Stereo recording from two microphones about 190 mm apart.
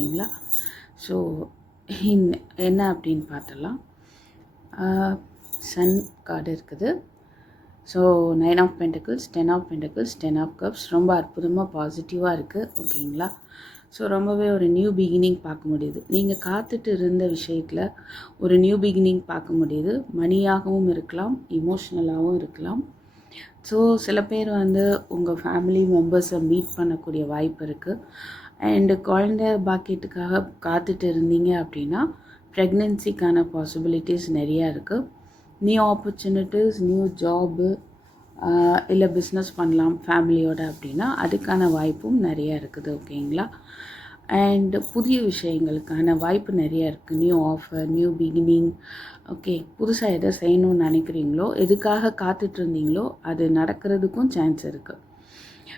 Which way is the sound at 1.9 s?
5° left (ahead or behind).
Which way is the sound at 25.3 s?
10° right (ahead or behind).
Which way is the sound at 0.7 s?
5° left (ahead or behind).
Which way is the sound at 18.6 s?
Centre (ahead or behind).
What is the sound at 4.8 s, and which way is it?
Speech, 10° left (ahead or behind).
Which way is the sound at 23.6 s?
5° left (ahead or behind).